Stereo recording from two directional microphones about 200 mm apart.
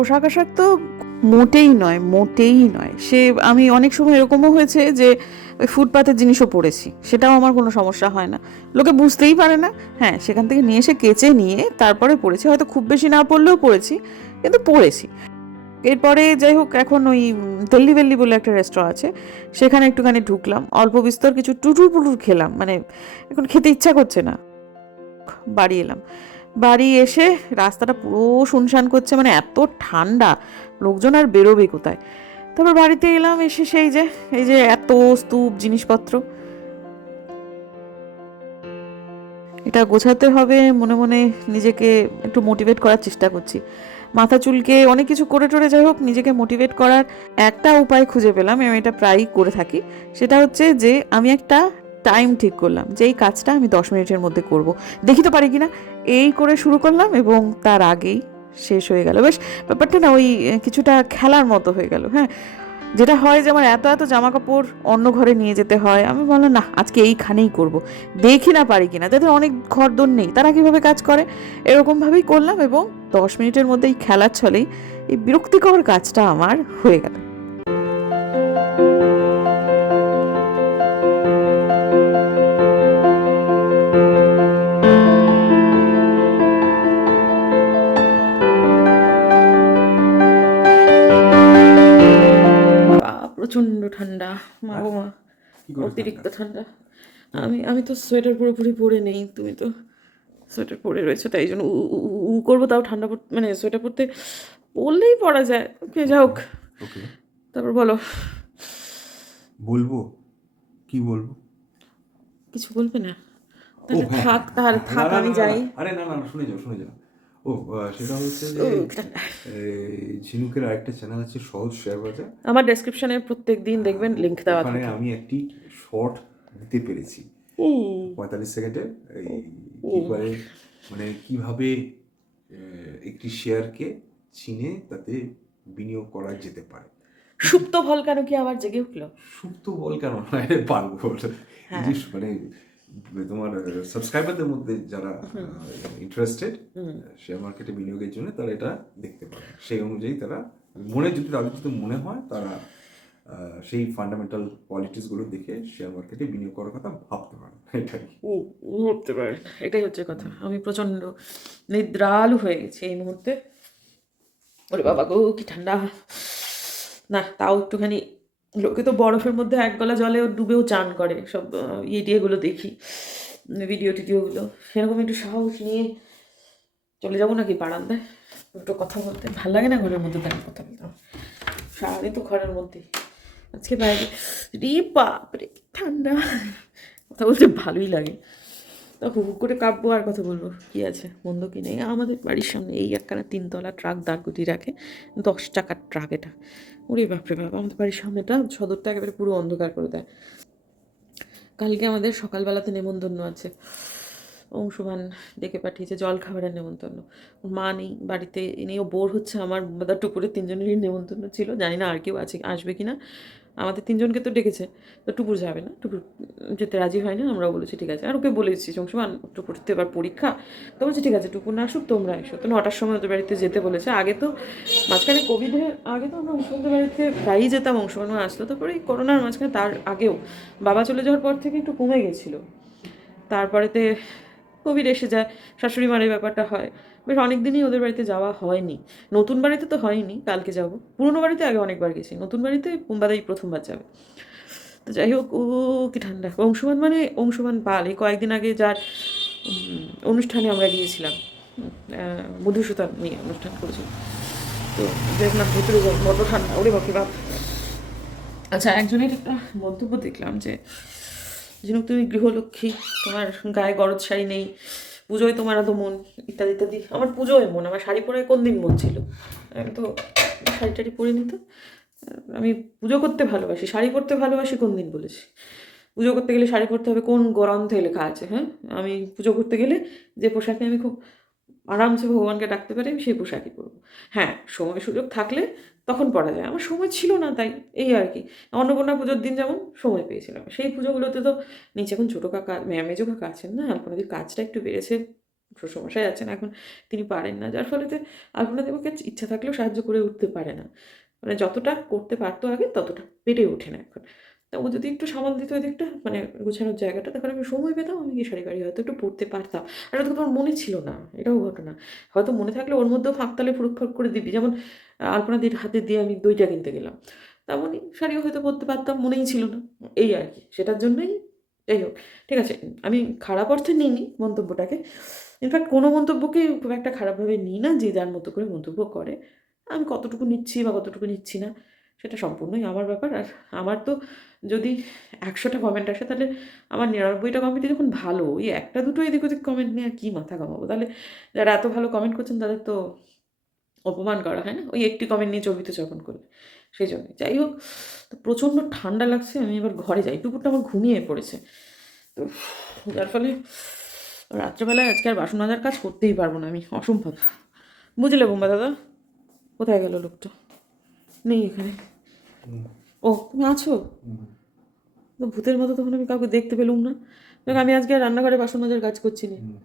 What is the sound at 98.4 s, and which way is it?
Speech, 50° right (ahead or behind).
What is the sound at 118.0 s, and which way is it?
Speech, 10° right (ahead or behind).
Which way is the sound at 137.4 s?
5° right (ahead or behind).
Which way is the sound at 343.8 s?
Centre (ahead or behind).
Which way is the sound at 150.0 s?
5° left (ahead or behind).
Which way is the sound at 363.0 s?
25° right (ahead or behind).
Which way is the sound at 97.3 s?
5° right (ahead or behind).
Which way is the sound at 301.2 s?
5° left (ahead or behind).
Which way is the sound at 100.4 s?
10° right (ahead or behind).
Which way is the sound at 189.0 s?
15° left (ahead or behind).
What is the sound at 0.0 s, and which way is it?
Speech, 40° right (ahead or behind).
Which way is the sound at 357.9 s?
10° right (ahead or behind).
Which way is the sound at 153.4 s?
10° left (ahead or behind).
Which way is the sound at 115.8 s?
5° right (ahead or behind).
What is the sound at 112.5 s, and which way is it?
A woman's voice, 25° right (ahead or behind).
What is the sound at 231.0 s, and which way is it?
Speech, 5° left (ahead or behind).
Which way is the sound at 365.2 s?
15° right (ahead or behind).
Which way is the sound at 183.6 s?
15° left (ahead or behind).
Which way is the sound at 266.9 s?
5° right (ahead or behind).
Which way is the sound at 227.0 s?
5° left (ahead or behind).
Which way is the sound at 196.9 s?
30° left (ahead or behind).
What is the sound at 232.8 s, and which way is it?
Speech, 5° left (ahead or behind).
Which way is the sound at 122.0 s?
10° right (ahead or behind).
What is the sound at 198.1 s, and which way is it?
Speech, 25° right (ahead or behind).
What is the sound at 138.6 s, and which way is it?
Speech, 5° right (ahead or behind).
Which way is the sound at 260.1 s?
Centre (ahead or behind).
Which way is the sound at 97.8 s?
30° right (ahead or behind).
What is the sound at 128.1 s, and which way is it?
Speech, 15° left (ahead or behind).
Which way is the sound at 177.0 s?
5° left (ahead or behind).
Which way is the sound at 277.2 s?
Centre (ahead or behind).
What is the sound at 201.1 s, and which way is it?
Speech, 25° right (ahead or behind).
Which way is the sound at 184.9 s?
5° left (ahead or behind).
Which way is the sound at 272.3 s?
5° left (ahead or behind).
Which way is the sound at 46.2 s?
35° right (ahead or behind).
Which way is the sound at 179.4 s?
Centre (ahead or behind).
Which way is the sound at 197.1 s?
45° left (ahead or behind).